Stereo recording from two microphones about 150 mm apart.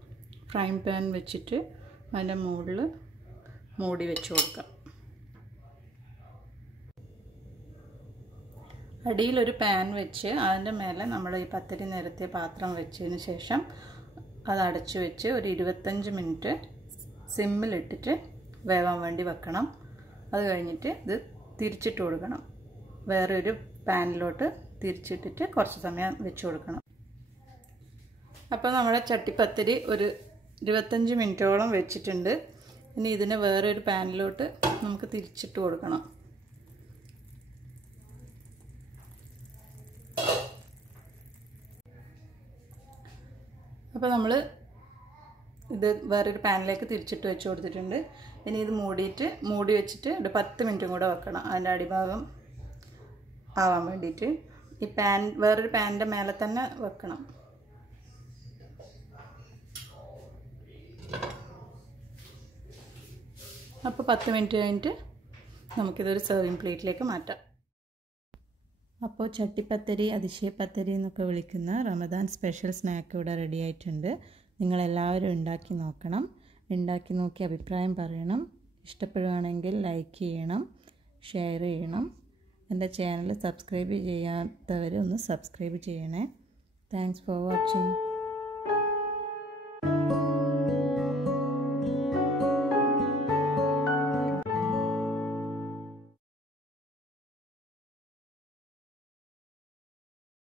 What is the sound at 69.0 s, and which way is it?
Speech, 35° right (ahead or behind).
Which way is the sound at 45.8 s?
30° right (ahead or behind).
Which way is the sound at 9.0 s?
30° right (ahead or behind).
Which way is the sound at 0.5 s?
35° right (ahead or behind).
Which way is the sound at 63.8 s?
35° right (ahead or behind).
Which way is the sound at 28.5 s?
25° right (ahead or behind).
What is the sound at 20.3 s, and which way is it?
A woman's voice, 20° right (ahead or behind).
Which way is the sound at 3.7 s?
5° right (ahead or behind).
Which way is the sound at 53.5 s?
20° right (ahead or behind).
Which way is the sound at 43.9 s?
30° right (ahead or behind).